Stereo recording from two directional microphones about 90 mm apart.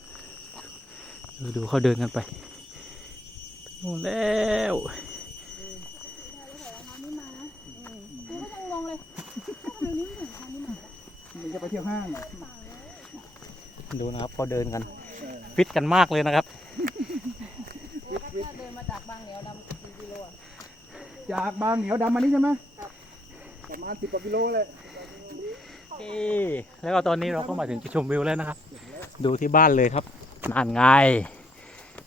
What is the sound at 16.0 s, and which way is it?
Speech, centre (ahead or behind).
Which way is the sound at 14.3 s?
30° left (ahead or behind).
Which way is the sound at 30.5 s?
10° left (ahead or behind).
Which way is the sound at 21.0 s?
5° right (ahead or behind).